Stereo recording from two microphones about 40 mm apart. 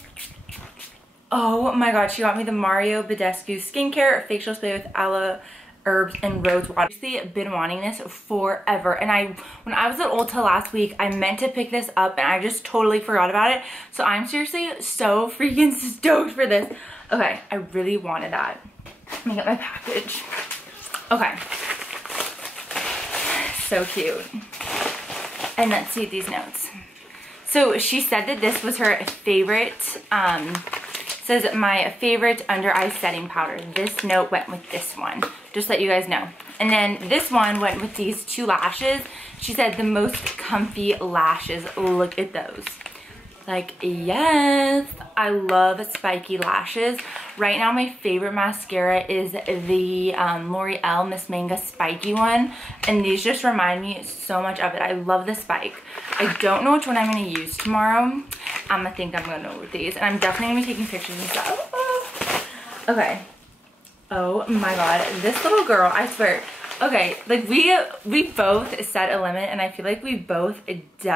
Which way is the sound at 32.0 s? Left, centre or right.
Centre.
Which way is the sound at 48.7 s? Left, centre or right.
Centre.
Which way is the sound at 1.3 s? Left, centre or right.
Centre.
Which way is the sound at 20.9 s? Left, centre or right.
Centre.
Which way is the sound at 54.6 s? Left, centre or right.
Centre.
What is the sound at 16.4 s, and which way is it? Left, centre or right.
Speech, left.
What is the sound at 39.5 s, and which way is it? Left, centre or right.
Speech, centre.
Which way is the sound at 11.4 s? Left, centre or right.
Left.